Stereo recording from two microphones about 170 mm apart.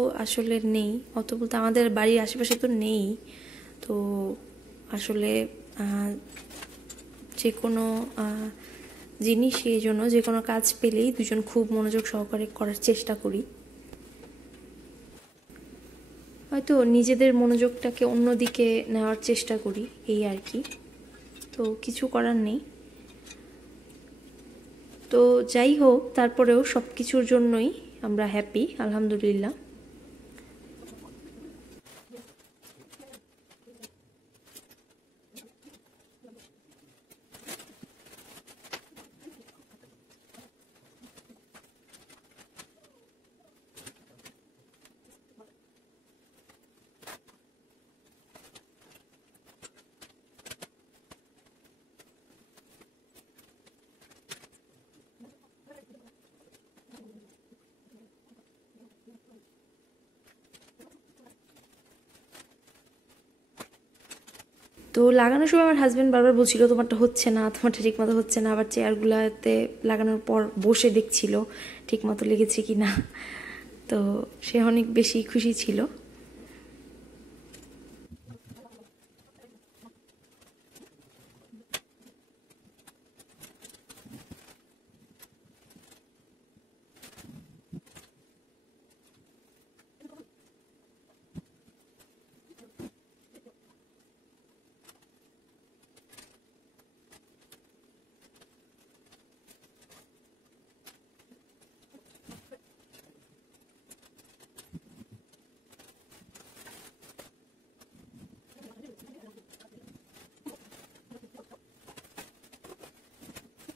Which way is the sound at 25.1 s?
Centre (ahead or behind).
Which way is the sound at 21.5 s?
Centre (ahead or behind).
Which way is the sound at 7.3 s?
5° right (ahead or behind).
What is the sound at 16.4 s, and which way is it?
A woman's voice, centre (ahead or behind).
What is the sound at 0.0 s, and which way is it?
A woman's voice, 5° right (ahead or behind).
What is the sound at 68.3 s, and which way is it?
A woman's voice, 5° right (ahead or behind).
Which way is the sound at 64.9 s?
Centre (ahead or behind).